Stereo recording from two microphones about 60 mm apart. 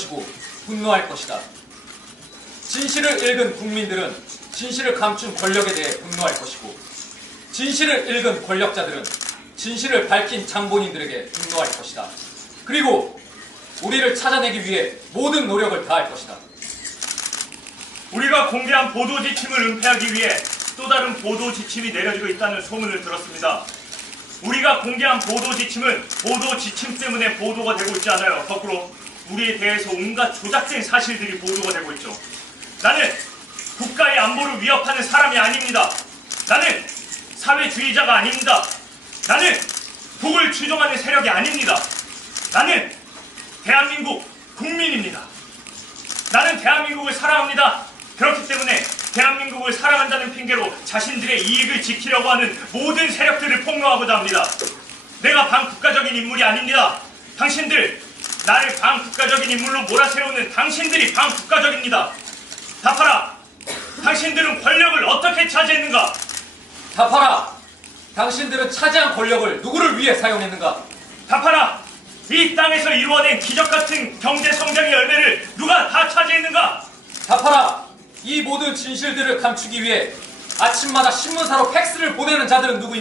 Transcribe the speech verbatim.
분노할 것이다. 진실을 읽은 국민들은 진실을 감춘 권력에 대해 분노할 것이고, 진실을 읽은 권력자들은 진실을 밝힌 장본인들에게 분노할 것이다. 그리고 우리를 찾아내기 위해 모든 노력을 다할 것이다. 우리가 공개한 보도 지침을 은폐하기 위해 또 다른 보도 지침이 내려지고 있다는 소문을 들었습니다. 우리가 공개한 보도 지침은 보도 지침 때문에 보도가 되고 있지 않아요. 거꾸로 우리에 대해서 온갖 조작된 사실들이 보도가 되고 있죠. 나는 국가의 안보를 위협하는 사람이 아닙니다. 나는 사회주의자가 아닙니다. 나는 북을 추종하는 세력이 아닙니다. 나는 대한민국 국민입니다. 나는 대한민국을 사랑합니다. 그렇기 때문에 대한민국을 사랑한다는 핑계로 자신들의 이익을 지키려고 하는 모든 세력들을 폭로하고자 합니다. 내가 반국가적인 인물이 아닙니다. 당신들, 나를 반국가적인 인물로 몰아세우는 당신들이 반국가적입니다. 답하라! 당신들은 권력을 어떻게 차지했는가? 답하라! 당신들은 차지한 권력을 누구를 위해 사용했는가? 답하라! 이 땅에서 이루어낸 기적같은 경제 성장의 열매를 누가 다 차지했는가? 답하라! 이 모든 진실들을 감추기 위해 아침마다 신문사로 팩스를 보내는 자들은 누구입니까?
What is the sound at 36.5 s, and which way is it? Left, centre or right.
Speech, centre.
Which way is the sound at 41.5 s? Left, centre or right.
Centre.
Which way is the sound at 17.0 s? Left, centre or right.
Left.